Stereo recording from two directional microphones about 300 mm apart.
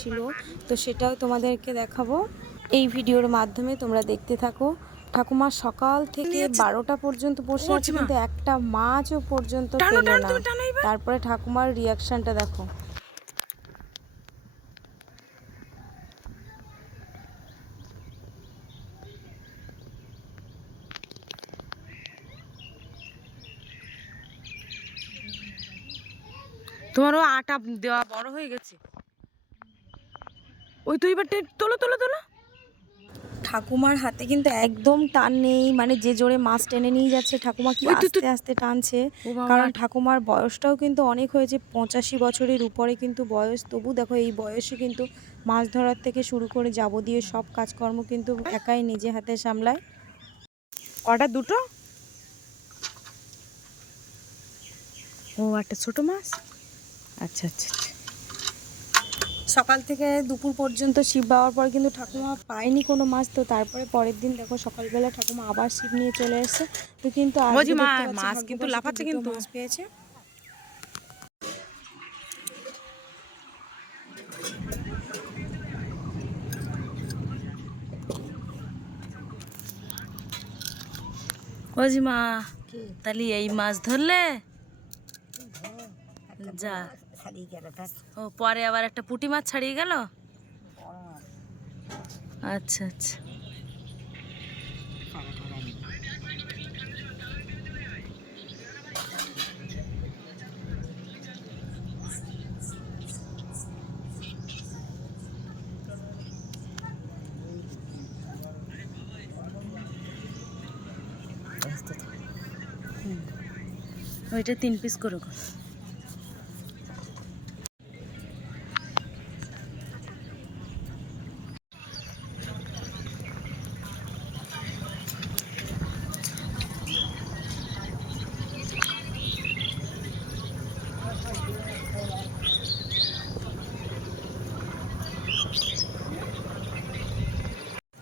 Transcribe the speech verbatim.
ছিল, তো সেটাও তোমাদেরকে দেখাবো এই ভিডিওর মাধ্যমে, তোমরা দেখতে থাকো। ঠাকুমা সকাল থেকে বারোটা পর্যন্ত বসে আছে, কিন্তু একটা মাছও পর্যন্ত পেল না। তারপরে ঠাকুমার রিয়াকশনটা দেখো। তোমারও আটা দেওয়া বড় হয়ে গেছে। ওই তো এবার তোলো তোলো তোলো। ঠাকুমার হাতে কিন্তু একদম টান নেই, মানে যে জোরে মাছ টেনে নিয়ে যাচ্ছে ঠাকুমা কি আস্তে আস্তে টানছে, কারণ ঠাকুমার বয়সটাও কিন্তু অনেক হয়েছে, পঁচাশি বছরের উপরে কিন্তু বয়স। তবু দেখো এই বয়সে কিন্তু মাছ ধরার থেকে শুরু করে যাবতীয় সব কাজকর্ম কিন্তু একাই নিজে হাতে সামলায়। কটা? দুটো। ও একটা ছোট মাছ। আচ্ছা আচ্ছা আচ্ছা। সকাল থেকে দুপুর পর্যন্ত ছিপ পাওয়ার পর কিন্তু ঠাকুমা পায়নি কোনো মাছ। তো তারপরে পরের দিন দেখো সকালবেলা ঠাকুমা আবার ছিপ নিয়ে চলে এসেছে। তো কিন্তু মাছ কিন্তু লাফাচ্ছে, কিন্তু মাছ পেয়েছে। ওজি মা, তাহলে এই মাছ ধরলে যা, ও পরে আবার একটা পুঁটি মাছ ছাড়িয়ে গেল। আচ্ছা আচ্ছা। ওইটা তিন পিস করে।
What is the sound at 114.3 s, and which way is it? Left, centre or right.
Speech, centre.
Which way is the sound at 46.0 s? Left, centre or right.
Right.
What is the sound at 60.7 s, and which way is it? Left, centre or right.
Speech, right.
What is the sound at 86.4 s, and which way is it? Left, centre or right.
Speech, centre.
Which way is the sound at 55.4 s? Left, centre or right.
Left.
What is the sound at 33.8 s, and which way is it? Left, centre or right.
Speech, right.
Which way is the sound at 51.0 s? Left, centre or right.
Centre.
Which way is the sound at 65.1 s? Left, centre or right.
Right.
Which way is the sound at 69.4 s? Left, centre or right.
Right.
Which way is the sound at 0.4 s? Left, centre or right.
Centre.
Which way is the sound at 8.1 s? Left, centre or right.
Centre.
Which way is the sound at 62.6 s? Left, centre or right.
Right.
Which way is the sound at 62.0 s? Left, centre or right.
Centre.